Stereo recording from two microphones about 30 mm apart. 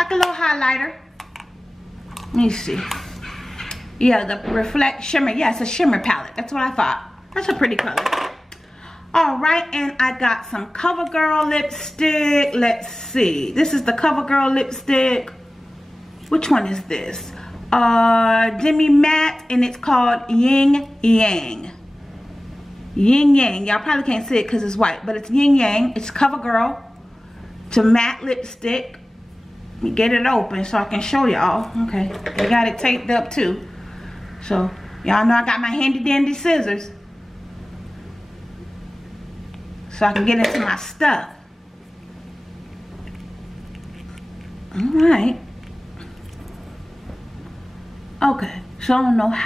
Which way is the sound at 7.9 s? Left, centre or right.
Centre.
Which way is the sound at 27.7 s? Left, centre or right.
Left.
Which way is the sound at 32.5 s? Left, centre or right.
Centre.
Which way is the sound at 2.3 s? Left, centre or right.
Centre.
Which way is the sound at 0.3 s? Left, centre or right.
Left.